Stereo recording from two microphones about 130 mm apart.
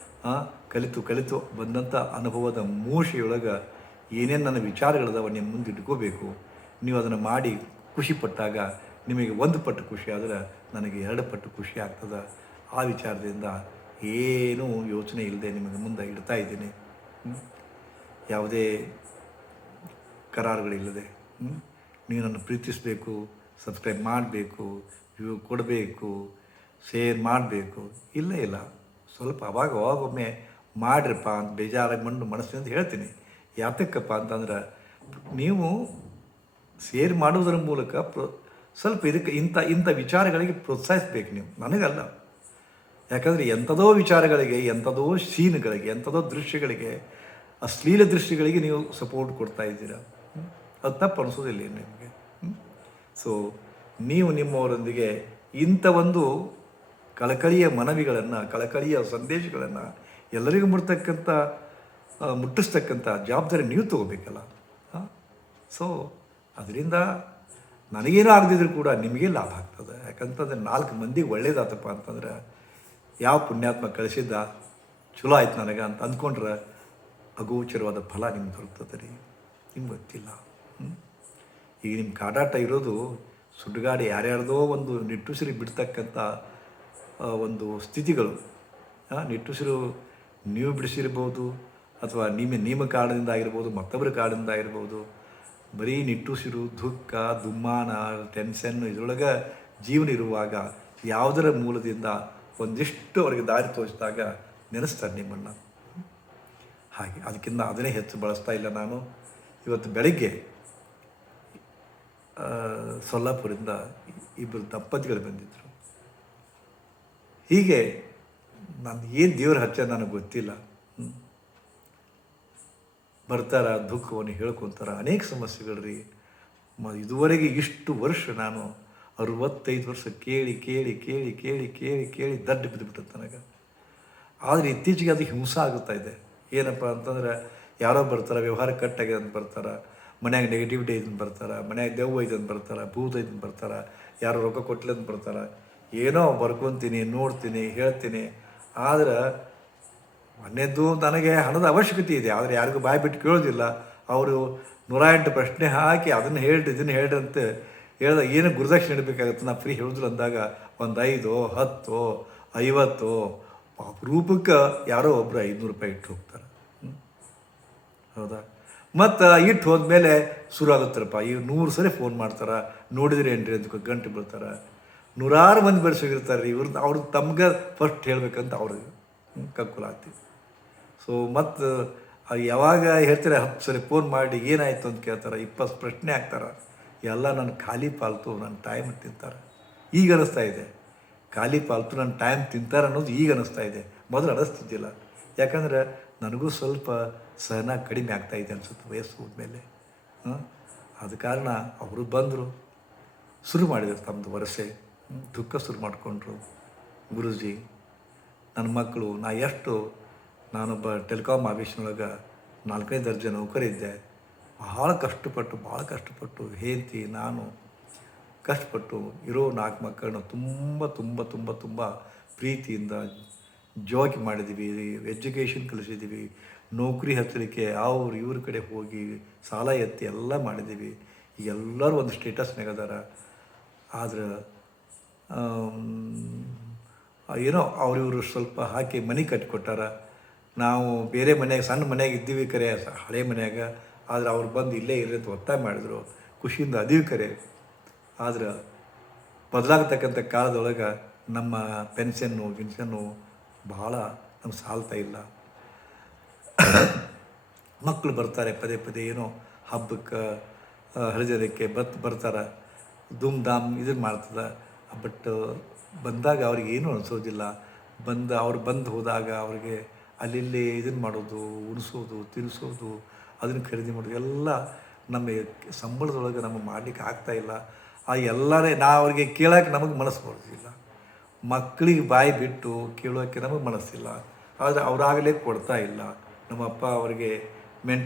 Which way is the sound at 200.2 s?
20° right (ahead or behind).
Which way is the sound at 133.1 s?
15° right (ahead or behind).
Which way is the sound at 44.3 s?
15° right (ahead or behind).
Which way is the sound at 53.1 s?
15° right (ahead or behind).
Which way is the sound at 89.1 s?
10° right (ahead or behind).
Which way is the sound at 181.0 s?
15° right (ahead or behind).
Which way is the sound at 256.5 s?
15° right (ahead or behind).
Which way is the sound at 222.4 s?
20° right (ahead or behind).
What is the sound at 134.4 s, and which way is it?
A man's voice, 15° right (ahead or behind).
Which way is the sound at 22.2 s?
15° right (ahead or behind).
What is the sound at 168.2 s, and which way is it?
A man's voice, 20° right (ahead or behind).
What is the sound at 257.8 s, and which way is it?
A man's voice, 20° right (ahead or behind).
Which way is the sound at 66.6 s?
15° right (ahead or behind).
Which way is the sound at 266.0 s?
20° right (ahead or behind).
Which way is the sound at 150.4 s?
20° right (ahead or behind).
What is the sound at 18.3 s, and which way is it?
A man's voice, 15° right (ahead or behind).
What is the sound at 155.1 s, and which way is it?
A man's voice, 15° right (ahead or behind).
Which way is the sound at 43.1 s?
15° right (ahead or behind).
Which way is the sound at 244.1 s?
20° right (ahead or behind).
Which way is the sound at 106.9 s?
15° right (ahead or behind).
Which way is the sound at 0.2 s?
15° right (ahead or behind).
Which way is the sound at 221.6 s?
20° right (ahead or behind).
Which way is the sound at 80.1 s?
10° right (ahead or behind).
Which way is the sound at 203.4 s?
25° right (ahead or behind).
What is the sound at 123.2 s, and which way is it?
A man's voice, 20° right (ahead or behind).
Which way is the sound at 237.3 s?
20° right (ahead or behind).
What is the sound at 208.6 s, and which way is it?
A man's voice, 20° right (ahead or behind).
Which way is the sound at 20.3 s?
15° right (ahead or behind).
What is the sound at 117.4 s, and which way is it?
A man's voice, 20° right (ahead or behind).